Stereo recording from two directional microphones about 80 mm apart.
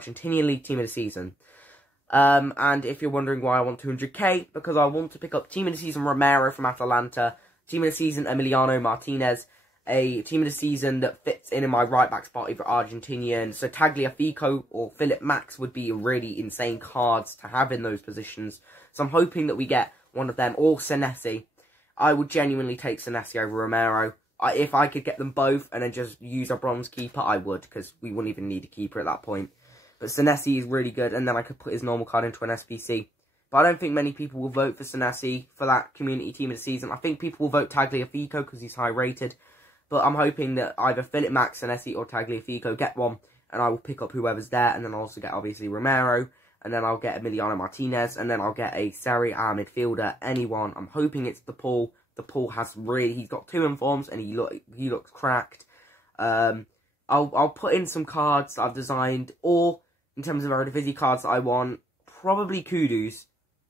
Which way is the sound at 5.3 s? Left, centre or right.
Centre.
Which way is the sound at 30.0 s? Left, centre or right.
Left.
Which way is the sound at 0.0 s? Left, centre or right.
Left.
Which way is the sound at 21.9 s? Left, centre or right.
Left.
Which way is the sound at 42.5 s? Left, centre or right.
Left.